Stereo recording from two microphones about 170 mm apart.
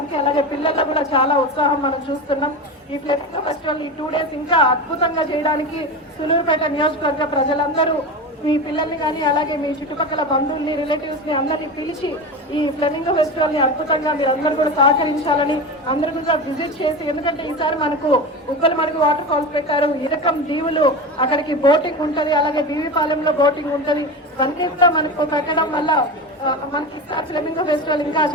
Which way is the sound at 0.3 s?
30° left (ahead or behind).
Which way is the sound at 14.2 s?
30° left (ahead or behind).